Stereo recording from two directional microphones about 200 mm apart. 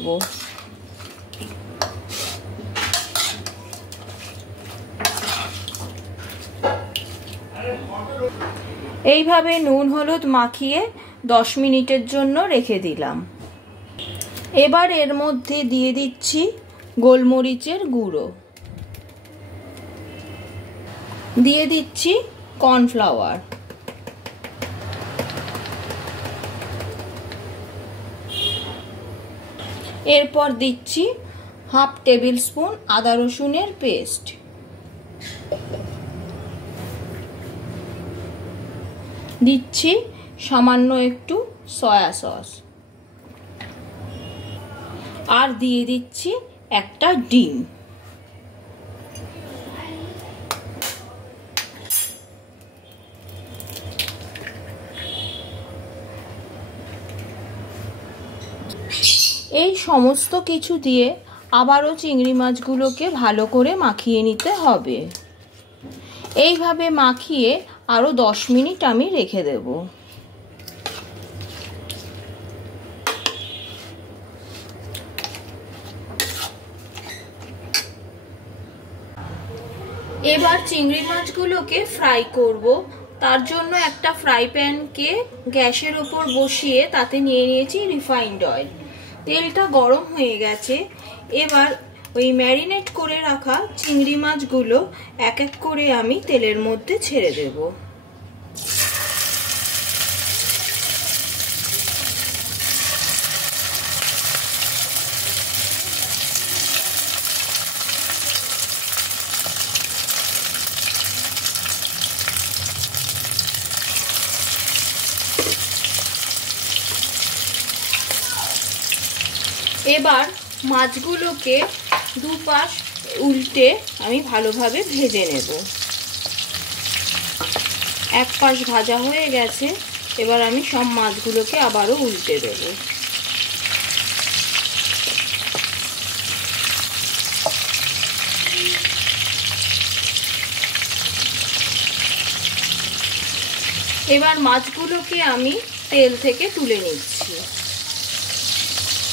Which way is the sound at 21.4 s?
15° left (ahead or behind).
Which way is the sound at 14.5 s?
10° left (ahead or behind).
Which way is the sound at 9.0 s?
10° left (ahead or behind).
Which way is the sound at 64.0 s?
25° left (ahead or behind).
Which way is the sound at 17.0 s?
25° left (ahead or behind).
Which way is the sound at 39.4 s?
20° left (ahead or behind).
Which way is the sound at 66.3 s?
25° left (ahead or behind).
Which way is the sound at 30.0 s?
25° left (ahead or behind).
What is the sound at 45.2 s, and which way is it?
A woman's voice, 35° left (ahead or behind).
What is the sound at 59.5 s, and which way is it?
Speech, 20° left (ahead or behind).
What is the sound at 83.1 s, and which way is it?
A woman's voice, 40° left (ahead or behind).